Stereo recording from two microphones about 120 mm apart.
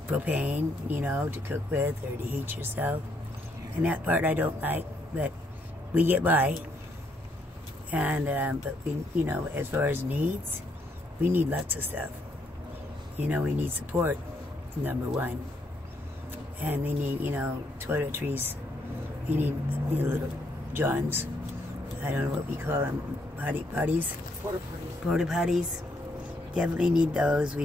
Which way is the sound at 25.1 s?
5° right (ahead or behind).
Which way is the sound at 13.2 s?
10° right (ahead or behind).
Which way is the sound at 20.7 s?
15° right (ahead or behind).